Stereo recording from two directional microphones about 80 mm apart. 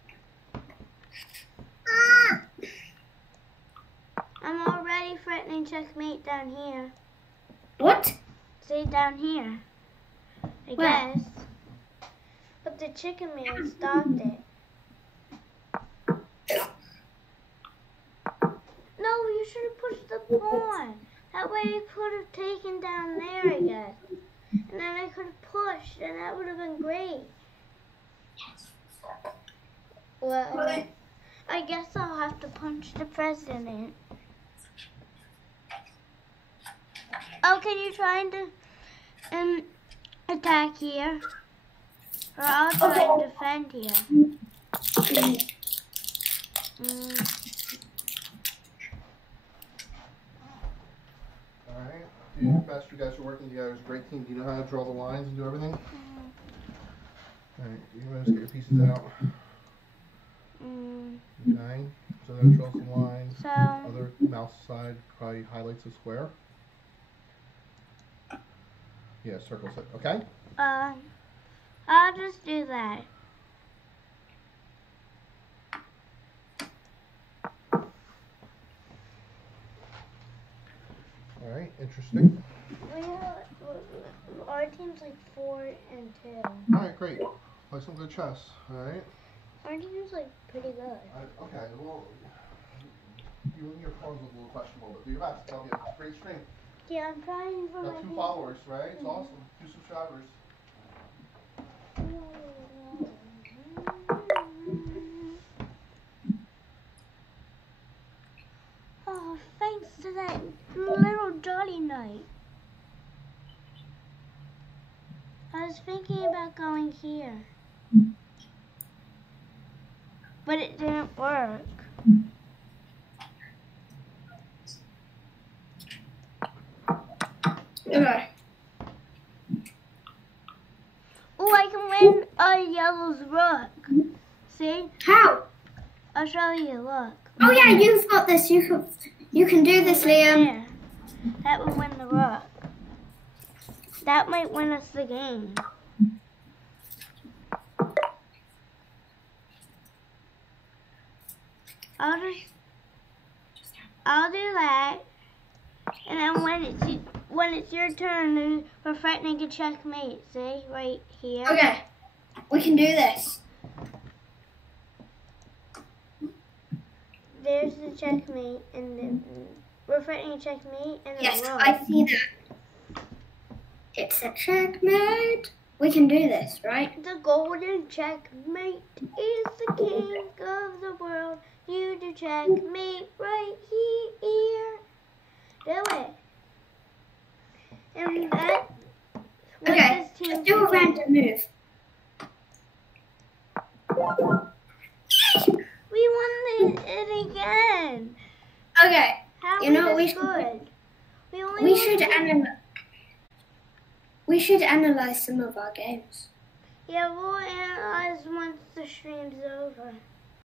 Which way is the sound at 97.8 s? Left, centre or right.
Centre.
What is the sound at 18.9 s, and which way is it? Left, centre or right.
Child singing, centre.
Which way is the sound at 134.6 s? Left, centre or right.
Centre.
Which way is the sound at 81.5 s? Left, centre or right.
Centre.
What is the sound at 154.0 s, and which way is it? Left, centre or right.
A woman's voice, centre.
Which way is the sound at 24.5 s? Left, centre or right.
Centre.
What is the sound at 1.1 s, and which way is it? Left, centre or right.
Babbling, centre.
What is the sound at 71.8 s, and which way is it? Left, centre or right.
A woman's voice, centre.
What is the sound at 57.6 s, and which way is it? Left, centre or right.
Speech, right.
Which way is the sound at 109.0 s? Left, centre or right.
Centre.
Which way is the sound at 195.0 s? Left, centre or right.
Centre.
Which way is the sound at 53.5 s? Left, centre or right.
Centre.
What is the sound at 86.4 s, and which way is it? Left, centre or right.
A woman's voice, centre.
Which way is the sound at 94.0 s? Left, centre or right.
Right.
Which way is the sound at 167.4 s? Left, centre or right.
Centre.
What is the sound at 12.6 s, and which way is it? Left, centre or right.
A woman's voice, centre.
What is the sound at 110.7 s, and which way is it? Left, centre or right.
A child's voice, centre.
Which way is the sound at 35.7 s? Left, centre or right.
Centre.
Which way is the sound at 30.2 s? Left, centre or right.
Centre.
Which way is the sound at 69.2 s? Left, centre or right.
Right.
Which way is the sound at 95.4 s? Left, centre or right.
Centre.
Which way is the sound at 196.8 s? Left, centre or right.
Centre.